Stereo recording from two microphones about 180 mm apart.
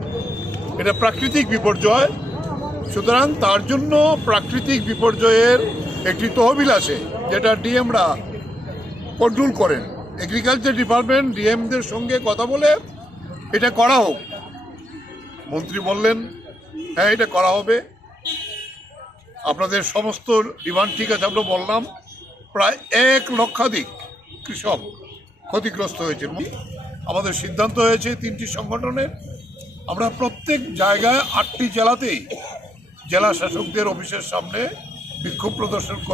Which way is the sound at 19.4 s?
5° right (ahead or behind).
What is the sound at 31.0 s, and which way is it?
Speech, 10° right (ahead or behind).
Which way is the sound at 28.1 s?
35° right (ahead or behind).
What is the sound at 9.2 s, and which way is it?
Speech, 5° left (ahead or behind).